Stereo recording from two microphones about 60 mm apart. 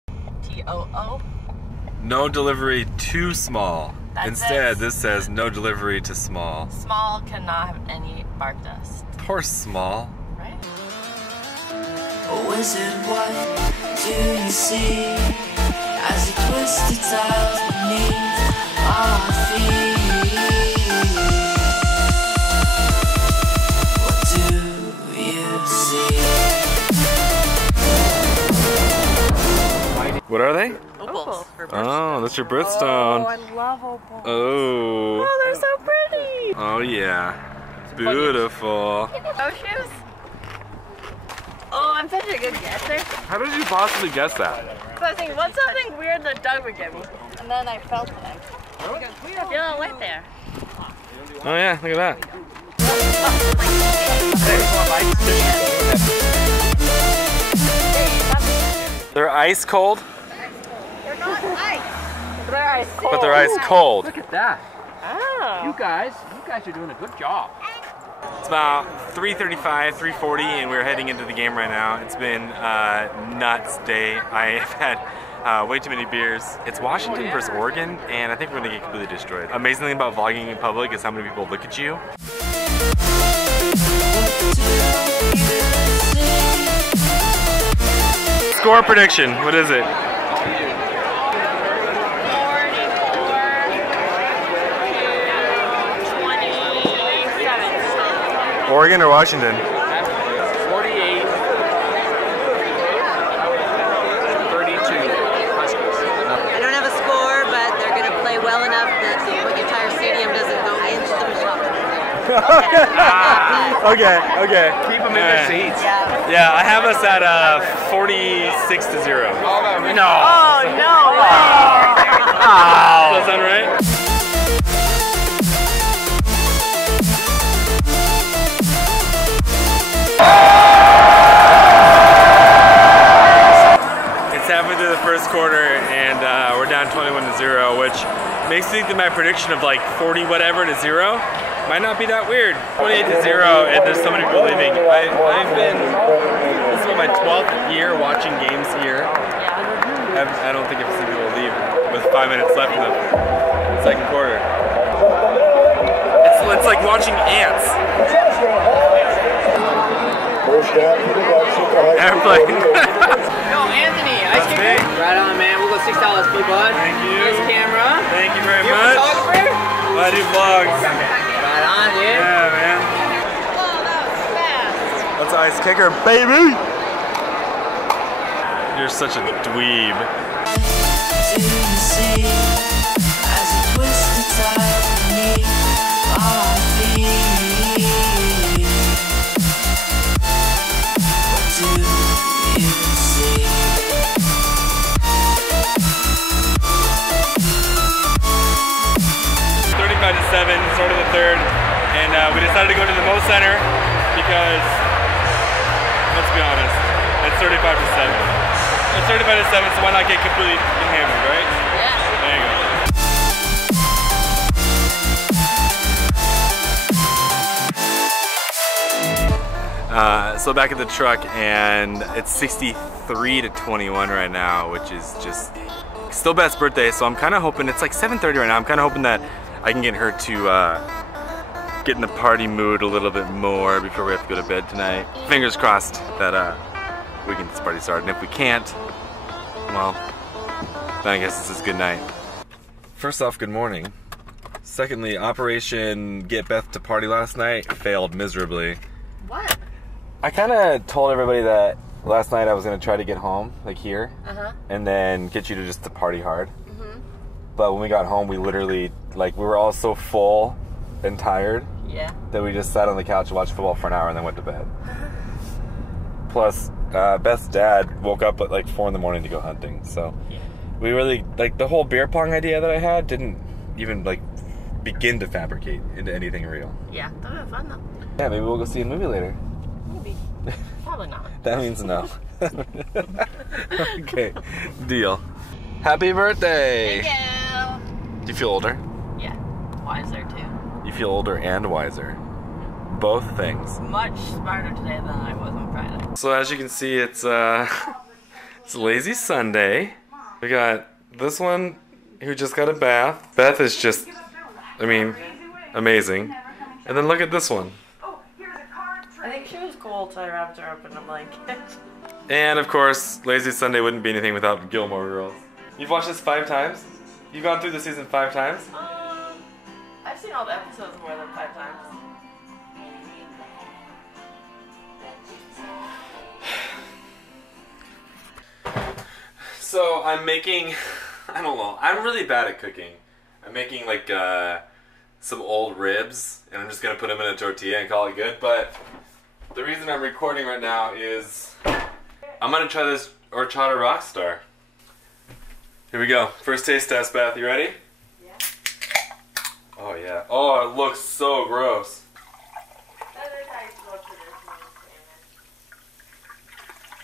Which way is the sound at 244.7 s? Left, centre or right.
Centre.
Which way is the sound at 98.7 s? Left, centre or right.
Right.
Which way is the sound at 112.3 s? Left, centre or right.
Right.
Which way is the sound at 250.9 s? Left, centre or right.
Left.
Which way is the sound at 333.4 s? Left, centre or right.
Centre.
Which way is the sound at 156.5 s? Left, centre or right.
Centre.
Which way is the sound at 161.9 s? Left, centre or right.
Centre.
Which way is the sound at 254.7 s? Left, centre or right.
Centre.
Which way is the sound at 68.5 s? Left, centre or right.
Centre.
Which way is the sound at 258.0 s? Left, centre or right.
Centre.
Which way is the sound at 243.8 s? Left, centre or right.
Left.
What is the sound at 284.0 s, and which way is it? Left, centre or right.
Speech, right.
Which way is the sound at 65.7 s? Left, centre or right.
Centre.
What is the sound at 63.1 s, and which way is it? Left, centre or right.
Speech, centre.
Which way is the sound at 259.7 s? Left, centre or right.
Right.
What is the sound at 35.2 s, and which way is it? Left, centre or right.
Speech, right.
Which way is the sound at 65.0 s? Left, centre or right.
Right.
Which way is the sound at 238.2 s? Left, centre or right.
Centre.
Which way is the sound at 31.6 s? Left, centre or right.
Centre.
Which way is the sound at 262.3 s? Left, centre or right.
Left.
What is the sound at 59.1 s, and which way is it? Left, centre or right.
Speech, centre.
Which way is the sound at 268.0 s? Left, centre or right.
Centre.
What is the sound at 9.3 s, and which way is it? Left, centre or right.
Speech, centre.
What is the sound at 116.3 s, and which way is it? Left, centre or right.
A man's voice, centre.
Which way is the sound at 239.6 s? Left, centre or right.
Centre.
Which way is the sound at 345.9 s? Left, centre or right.
Centre.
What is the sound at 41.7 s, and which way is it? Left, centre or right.
Speech, centre.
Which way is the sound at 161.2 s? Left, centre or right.
Left.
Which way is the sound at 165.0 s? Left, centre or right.
Right.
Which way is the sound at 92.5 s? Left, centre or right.
Right.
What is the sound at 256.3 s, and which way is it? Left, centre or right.
Speech, right.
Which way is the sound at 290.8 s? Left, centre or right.
Right.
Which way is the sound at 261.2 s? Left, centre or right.
Right.